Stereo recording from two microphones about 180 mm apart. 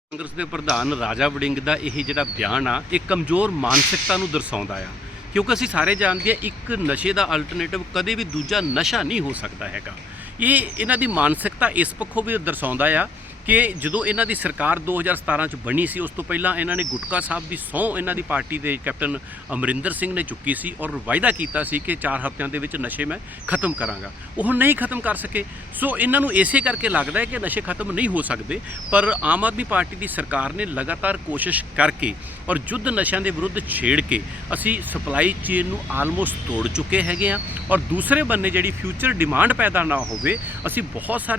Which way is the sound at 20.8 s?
10° right (ahead or behind).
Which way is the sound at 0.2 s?
5° right (ahead or behind).